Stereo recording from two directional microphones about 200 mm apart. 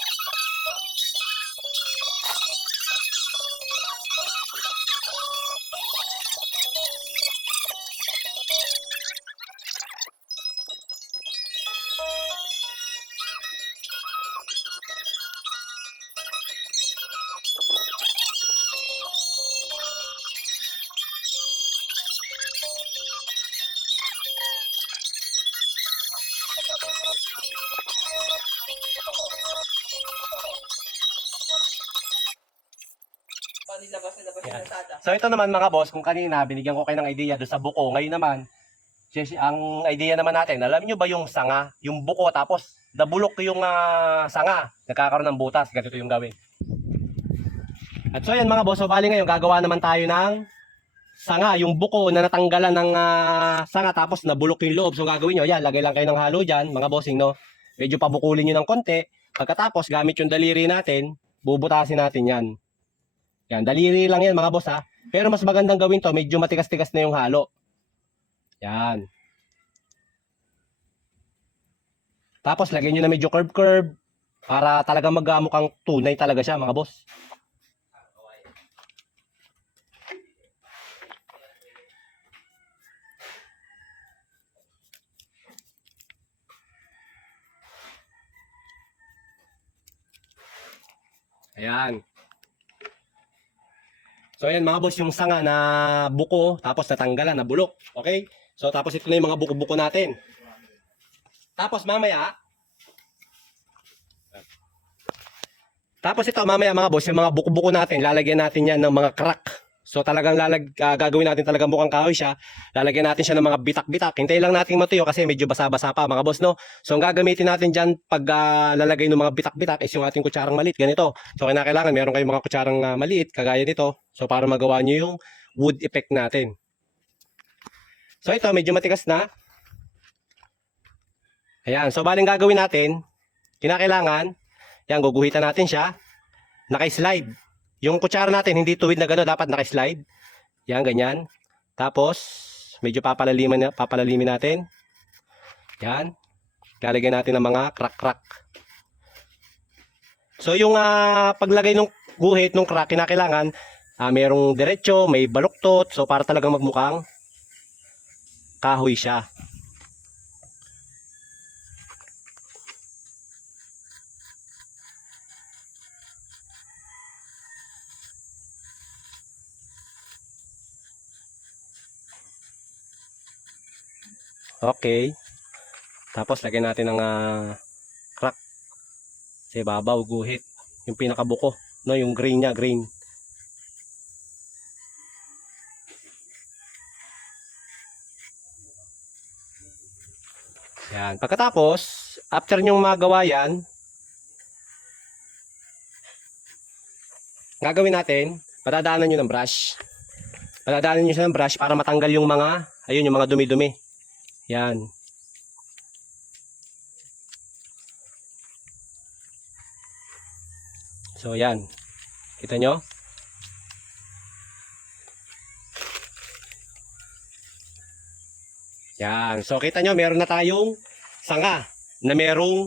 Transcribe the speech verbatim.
Yan. So ito naman mga boss, kung kanina binigyan ko kayo ng idea doon sa buko, ngayon naman ang idea naman natin, alam nyo ba yung sanga, yung buko tapos nabulok yung uh, sanga, nagkakaroon ng butas, ganito yung gawin. At so yan mga boss, so bali ngayon gagawa naman tayo ng sanga, yung buko na natanggalan ng uh, sanga tapos nabulok yung loob. So gagawin nyo, yan, lagay lang kayo ng halo dyan mga bossing, no? Medyo pabukulin nyo ng konti, pagkatapos gamit yung daliri natin, bubutasin natin yan. Yan, daliri lang yan mga boss ha. Pero mas magandang gawin to, medyo matigas-tigas na yung halo. Yan. Tapos lagyan nyo na medyo curve-curve para talaga magmukhang tunay talaga siya mga boss. Ayan. So ayan mga boss, yung sanga na buko, tapos natanggalan, nabulok. Okay? So tapos ito na yung mga buko-buko natin. Tapos mamaya, tapos ito mamaya mga boss, yung mga buko-buko natin, lalagyan natin yan ng mga crack. So talagang lalag, uh, gagawin natin talagang mukhang kahoy siya. Lalagyan natin siya ng mga bitak-bitak. Hintayin lang natin matuyo kasi medyo basa-basa pa mga boss, no? So ang gagamitin natin dyan pag uh, lalagay ng mga bitak-bitak is yung ating kutsarang maliit. Ganito. So kailangan meron kayong mga kutsarang uh, maliit kagaya nito. So para magawa nyo yung wood effect natin. So ito medyo matigas na. Ayan. So baling gagawin natin, kinakailangan, yan, guguhitan natin siya. Naka-slide. Yung kutsara natin, hindi tuwid na gano'n, dapat naka-slide. Yan, ganyan. Tapos, medyo papalalimin, papalalimin natin. Yan. Lalagyan natin ng mga crack-crack. So, yung uh, paglagay ng guhit, ng crack, kinakailangan, uh, merong diretso, may baluktot. So, para talagang magmukhang kahoy siya. Okay. Tapos lagyan natin ng uh, crack sa ibabaw, guhit. Yung pinakabuko, no, yung green niya, green. Yan. Pagkatapos, after nyong magawa yan, gagawin natin, patadaanan nyo ng brush. Patadaanan nyo siya ng brush para matanggal yung mga, ayun, yung mga dumi-dumi. Yan. So yan. Kita nyo? Yan. So kita nyo, meron na tayong sanga na merong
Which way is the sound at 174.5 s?
5° left (ahead or behind).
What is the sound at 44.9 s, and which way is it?
A man's voice, centre (ahead or behind).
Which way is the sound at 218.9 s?
5° left (ahead or behind).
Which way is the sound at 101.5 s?
25° left (ahead or behind).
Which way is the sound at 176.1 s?
10° left (ahead or behind).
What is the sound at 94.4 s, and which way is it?
A man's voice, 35° left (ahead or behind).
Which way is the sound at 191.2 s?
5° left (ahead or behind).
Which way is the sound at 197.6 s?
5° left (ahead or behind).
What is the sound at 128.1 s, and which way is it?
Speech, 5° left (ahead or behind).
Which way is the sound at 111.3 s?
5° left (ahead or behind).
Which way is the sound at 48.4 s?
15° left (ahead or behind).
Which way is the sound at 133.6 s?
5° left (ahead or behind).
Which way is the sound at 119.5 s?
20° left (ahead or behind).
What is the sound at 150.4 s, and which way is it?
Speech, centre (ahead or behind).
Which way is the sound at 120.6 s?
Centre (ahead or behind).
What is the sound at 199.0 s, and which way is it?
Speech, 20° left (ahead or behind).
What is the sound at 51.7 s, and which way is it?
A man's voice, centre (ahead or behind).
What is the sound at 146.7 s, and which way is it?
Speech, 5° left (ahead or behind).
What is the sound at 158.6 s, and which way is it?
Speech, 5° left (ahead or behind).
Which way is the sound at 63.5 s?
25° left (ahead or behind).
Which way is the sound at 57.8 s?
15° left (ahead or behind).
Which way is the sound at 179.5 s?
10° left (ahead or behind).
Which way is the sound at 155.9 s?
5° left (ahead or behind).